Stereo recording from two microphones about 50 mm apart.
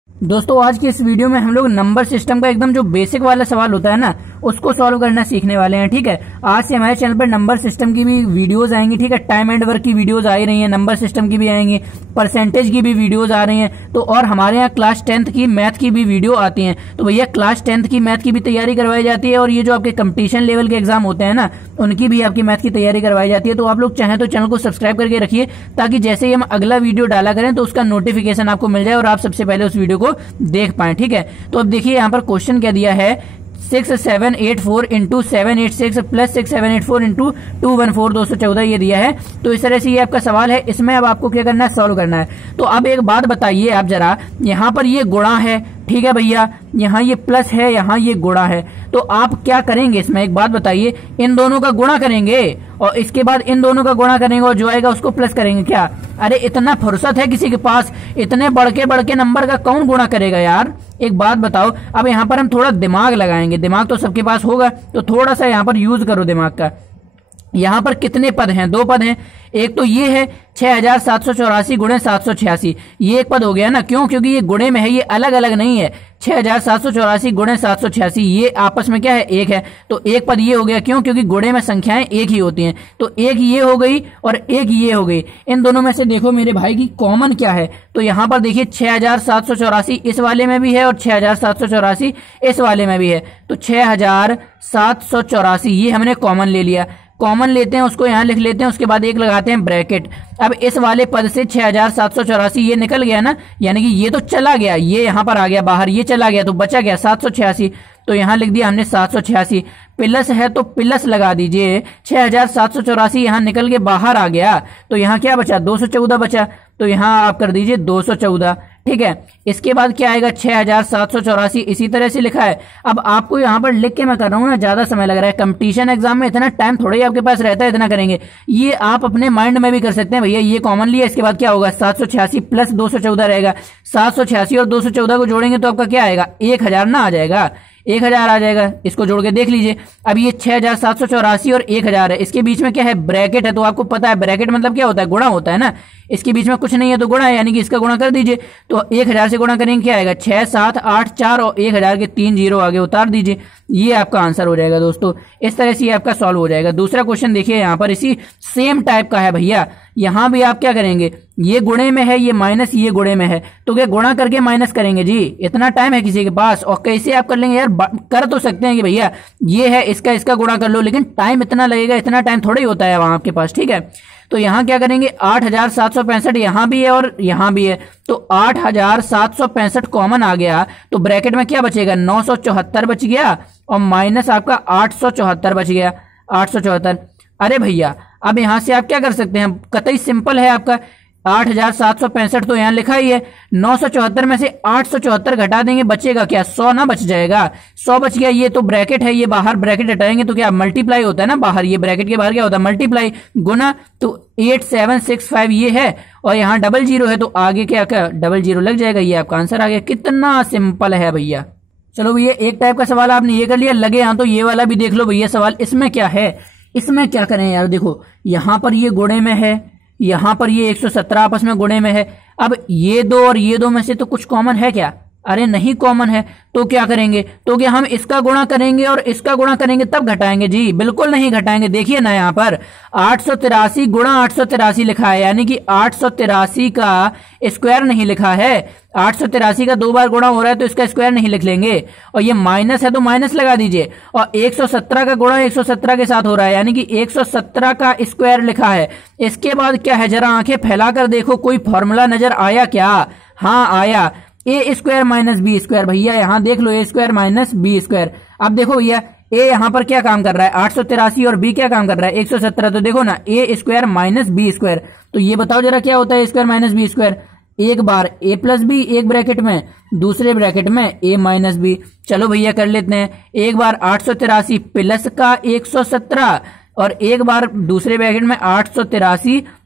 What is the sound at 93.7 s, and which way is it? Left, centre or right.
Speech, centre.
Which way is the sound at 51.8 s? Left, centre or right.
Centre.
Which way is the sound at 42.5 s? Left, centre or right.
Left.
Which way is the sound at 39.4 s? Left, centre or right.
Left.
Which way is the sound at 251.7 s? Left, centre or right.
Left.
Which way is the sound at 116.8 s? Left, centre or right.
Left.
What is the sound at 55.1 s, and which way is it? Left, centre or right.
Speech, left.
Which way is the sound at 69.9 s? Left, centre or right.
Centre.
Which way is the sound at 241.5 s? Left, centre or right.
Left.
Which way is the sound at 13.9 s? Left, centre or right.
Left.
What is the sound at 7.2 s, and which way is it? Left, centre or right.
Speech, left.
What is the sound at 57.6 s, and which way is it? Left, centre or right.
Speech, centre.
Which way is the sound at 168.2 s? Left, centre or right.
Centre.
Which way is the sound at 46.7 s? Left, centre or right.
Left.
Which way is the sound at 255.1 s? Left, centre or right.
Left.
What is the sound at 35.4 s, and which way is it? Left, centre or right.
Speech, left.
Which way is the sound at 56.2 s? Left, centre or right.
Left.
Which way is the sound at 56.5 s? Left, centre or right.
Centre.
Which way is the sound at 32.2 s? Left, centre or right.
Centre.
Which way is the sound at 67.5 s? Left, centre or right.
Centre.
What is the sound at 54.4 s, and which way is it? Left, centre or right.
Speech, left.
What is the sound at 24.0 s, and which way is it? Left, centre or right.
Speech, left.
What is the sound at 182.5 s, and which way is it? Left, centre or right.
Speech, centre.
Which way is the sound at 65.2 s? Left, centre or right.
Left.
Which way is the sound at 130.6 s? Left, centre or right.
Centre.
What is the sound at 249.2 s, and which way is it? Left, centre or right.
A woman's voice, centre.